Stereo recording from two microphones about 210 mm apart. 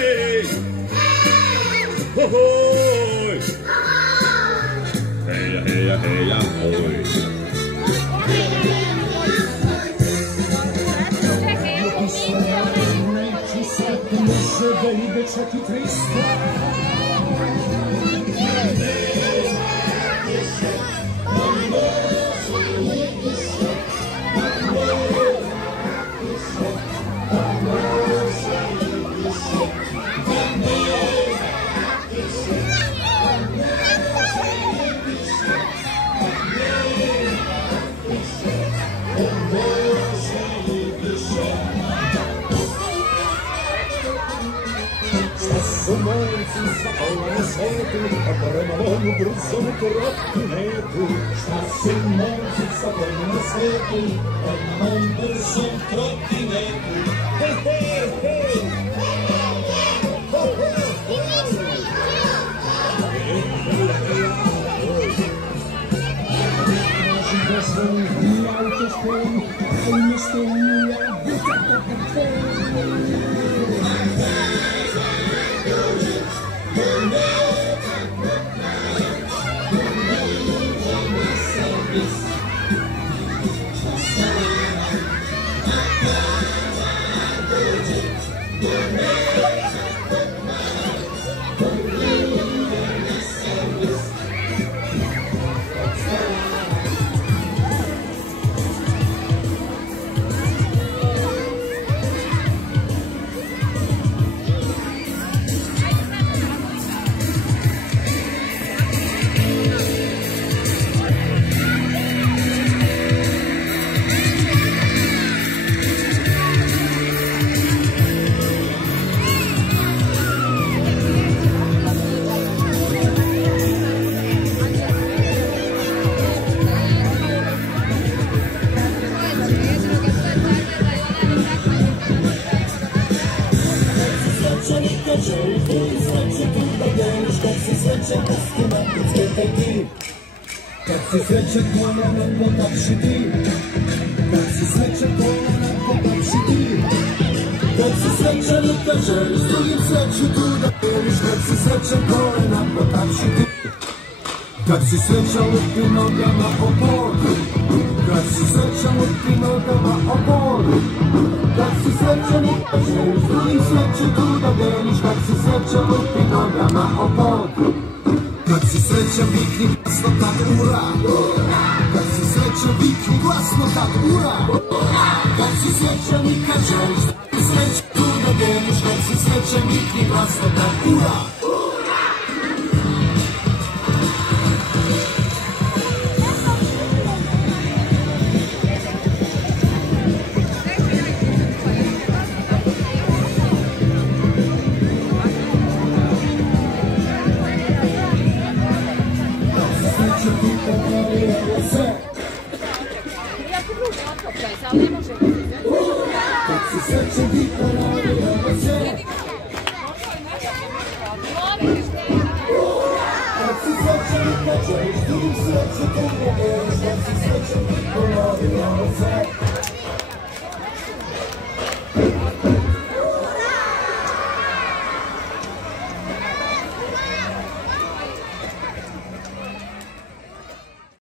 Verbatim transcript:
Hoi! Heia, heia, heia, hoi! Baby, c'è chi triste. Солнце запало свету, а промолону грузом кротнету. Солнце запало свету, а промолону грузом кротнету. Хе-хе-хе! Как се среща коля на потапшити, как се среща коля на потапшити, как се среща не кажеш, с другим срещето да пелиш, как се среща коля на потапшити, как се среща лупи нога на опор, как се среща лупи нога на опор, как се среща не кажеш, с другим срещето да пелиш, как се среща лупи нога на опор. Как се среща викни гласно так ура! Как се среща викни гласно так ура! Как се среща ми кажеш, да среща ту да денеш, как се среща викни гласно так ура! Ale nie może. Tak się sreča vykonáva se. Tak się sreča vykačeš, druhým srdce to nevieš. Tak się sreča vykonáva se.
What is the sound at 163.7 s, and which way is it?
Music, 5° left (ahead or behind).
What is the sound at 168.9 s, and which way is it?
Music, 5° left (ahead or behind).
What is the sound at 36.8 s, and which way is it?
Music, 50° left (ahead or behind).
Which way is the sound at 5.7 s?
55° right (ahead or behind).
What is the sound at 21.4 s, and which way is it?
Music, 30° right (ahead or behind).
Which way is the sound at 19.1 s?
45° right (ahead or behind).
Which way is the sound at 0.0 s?
45° right (ahead or behind).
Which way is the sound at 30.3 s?
25° left (ahead or behind).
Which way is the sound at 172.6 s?
15° left (ahead or behind).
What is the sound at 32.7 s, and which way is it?
Music, 55° left (ahead or behind).